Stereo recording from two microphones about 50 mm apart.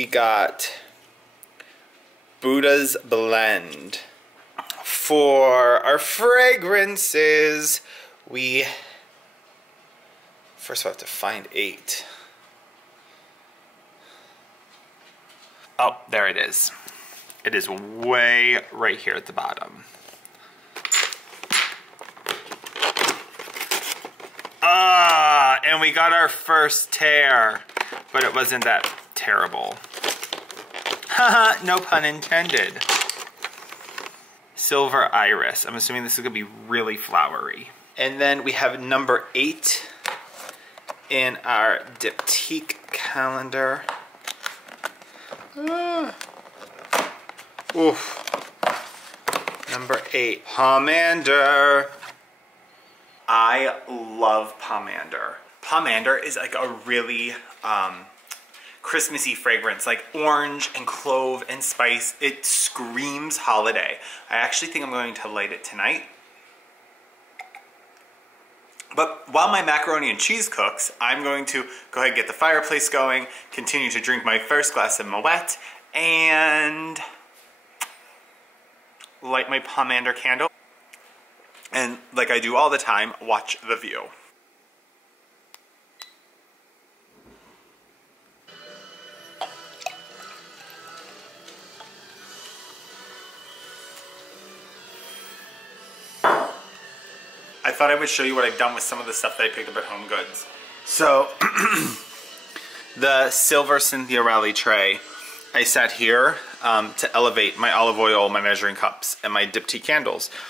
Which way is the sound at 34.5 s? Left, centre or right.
Left.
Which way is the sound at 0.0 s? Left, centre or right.
Centre.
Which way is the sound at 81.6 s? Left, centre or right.
Centre.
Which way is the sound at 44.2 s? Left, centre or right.
Centre.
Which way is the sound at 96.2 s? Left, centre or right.
Centre.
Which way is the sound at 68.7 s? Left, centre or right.
Centre.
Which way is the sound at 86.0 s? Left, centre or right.
Left.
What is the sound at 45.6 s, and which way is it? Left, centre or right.
Speech, centre.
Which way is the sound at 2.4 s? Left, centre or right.
Centre.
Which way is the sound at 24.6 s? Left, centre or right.
Left.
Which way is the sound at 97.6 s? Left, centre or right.
Centre.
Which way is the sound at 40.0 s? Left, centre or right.
Centre.